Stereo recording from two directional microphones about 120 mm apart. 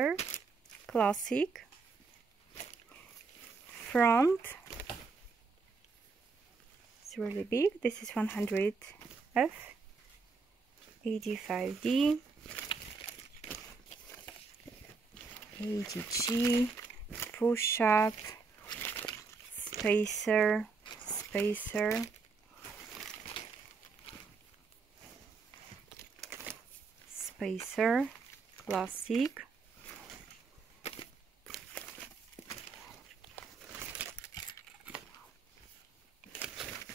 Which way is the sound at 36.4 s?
5° right (ahead or behind).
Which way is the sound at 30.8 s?
65° left (ahead or behind).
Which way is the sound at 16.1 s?
25° left (ahead or behind).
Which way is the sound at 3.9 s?
20° left (ahead or behind).